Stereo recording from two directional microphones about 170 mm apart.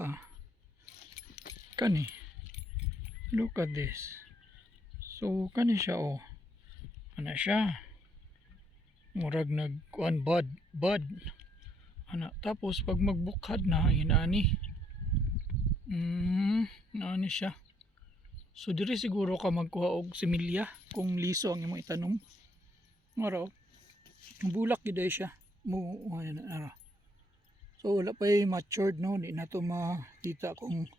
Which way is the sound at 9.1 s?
5° right (ahead or behind).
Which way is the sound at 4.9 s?
15° right (ahead or behind).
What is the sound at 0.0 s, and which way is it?
Mechanisms, 15° right (ahead or behind).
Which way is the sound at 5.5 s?
15° right (ahead or behind).